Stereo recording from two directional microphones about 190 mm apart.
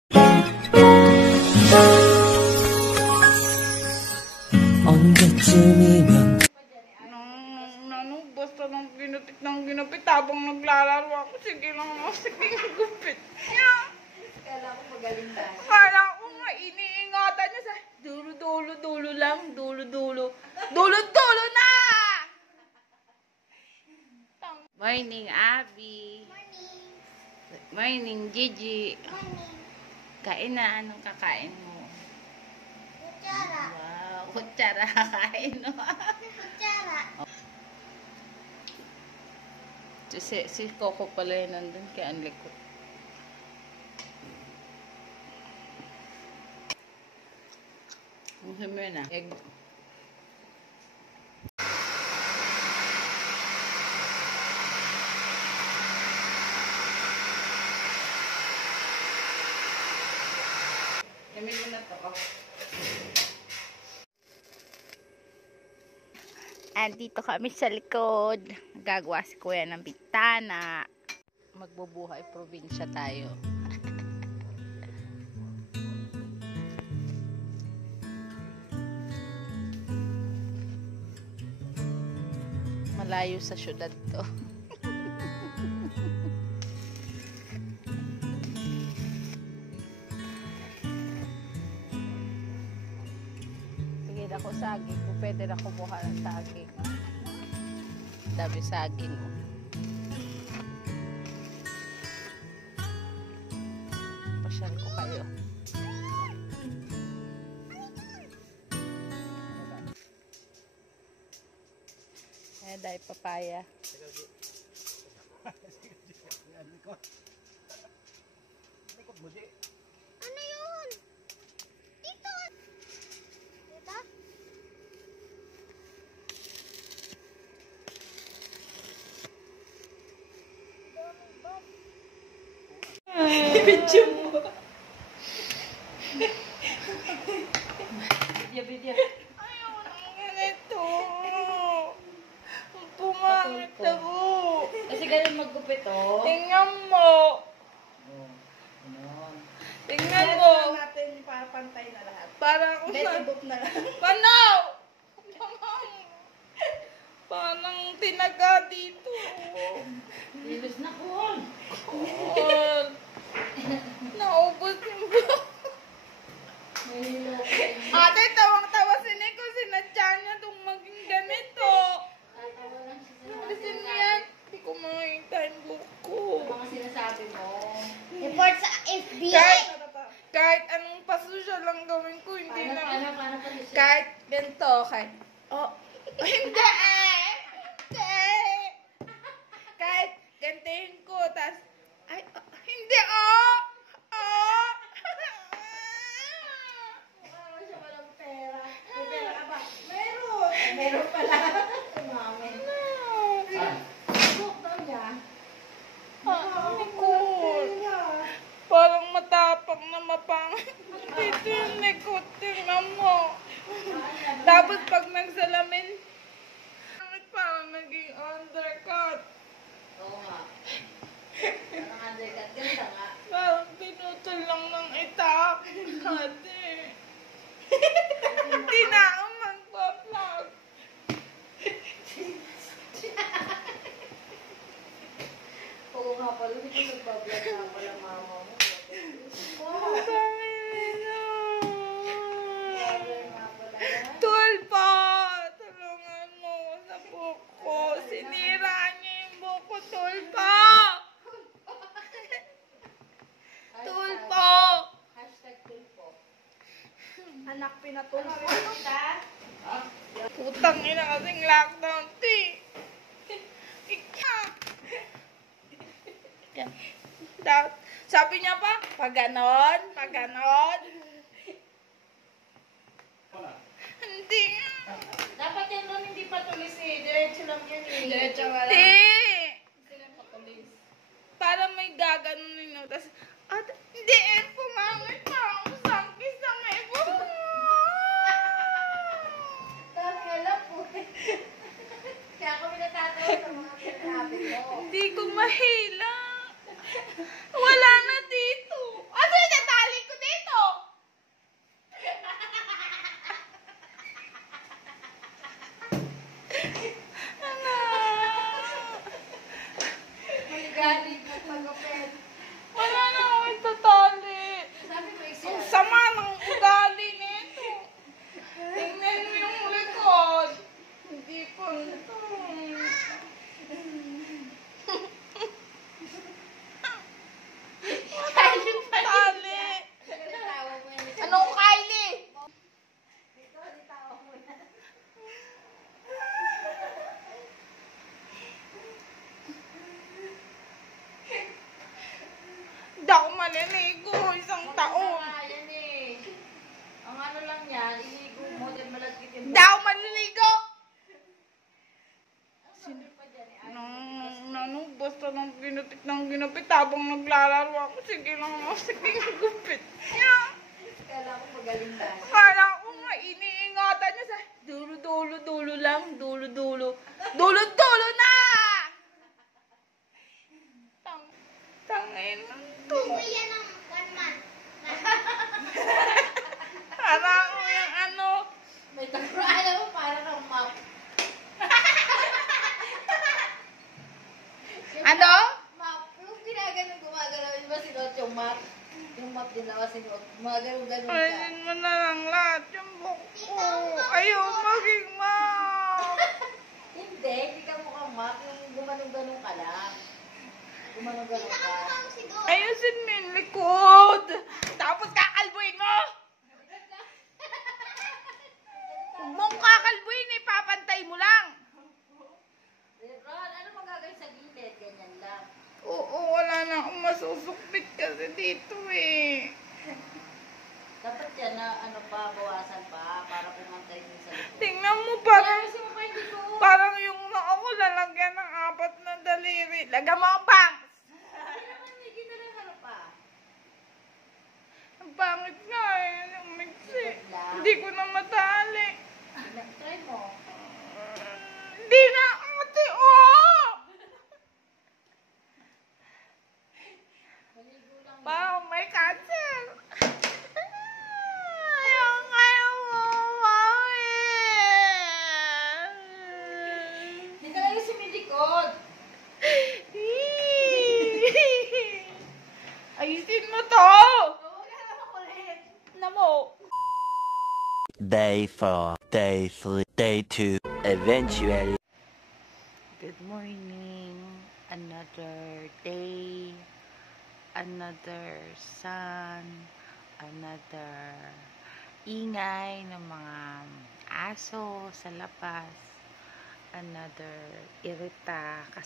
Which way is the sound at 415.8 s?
5° left (ahead or behind).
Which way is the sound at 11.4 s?
10° left (ahead or behind).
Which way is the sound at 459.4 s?
5° left (ahead or behind).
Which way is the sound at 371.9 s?
5° right (ahead or behind).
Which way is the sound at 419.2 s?
5° left (ahead or behind).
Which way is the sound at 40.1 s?
25° right (ahead or behind).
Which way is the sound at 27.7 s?
35° right (ahead or behind).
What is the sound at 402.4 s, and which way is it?
A woman's voice, 5° left (ahead or behind).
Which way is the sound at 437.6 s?
5° left (ahead or behind).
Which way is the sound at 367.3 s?
10° left (ahead or behind).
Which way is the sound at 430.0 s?
10° left (ahead or behind).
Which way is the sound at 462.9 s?
10° right (ahead or behind).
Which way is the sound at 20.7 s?
10° left (ahead or behind).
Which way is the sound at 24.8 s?
35° right (ahead or behind).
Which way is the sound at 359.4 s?
10° left (ahead or behind).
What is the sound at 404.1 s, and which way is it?
Speech, 5° right (ahead or behind).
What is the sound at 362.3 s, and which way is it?
Cat, 10° left (ahead or behind).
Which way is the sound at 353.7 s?
10° left (ahead or behind).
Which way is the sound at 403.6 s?
5° left (ahead or behind).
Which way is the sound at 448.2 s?
5° left (ahead or behind).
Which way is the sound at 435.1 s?
5° left (ahead or behind).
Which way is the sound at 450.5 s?
10° right (ahead or behind).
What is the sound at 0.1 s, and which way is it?
Music, centre (ahead or behind).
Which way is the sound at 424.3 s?
5° left (ahead or behind).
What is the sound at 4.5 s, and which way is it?
Music, centre (ahead or behind).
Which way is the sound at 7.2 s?
10° left (ahead or behind).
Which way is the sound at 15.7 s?
10° left (ahead or behind).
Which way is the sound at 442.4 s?
15° right (ahead or behind).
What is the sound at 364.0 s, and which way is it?
Speech, 10° left (ahead or behind).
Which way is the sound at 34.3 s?
40° right (ahead or behind).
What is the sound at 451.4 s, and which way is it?
Cat, 5° right (ahead or behind).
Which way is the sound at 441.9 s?
5° left (ahead or behind).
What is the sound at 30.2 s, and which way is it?
A woman's voice, 35° right (ahead or behind).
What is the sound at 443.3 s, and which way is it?
Crying, 25° right (ahead or behind).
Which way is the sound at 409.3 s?
10° left (ahead or behind).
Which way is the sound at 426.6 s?
Centre (ahead or behind).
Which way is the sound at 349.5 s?
15° left (ahead or behind).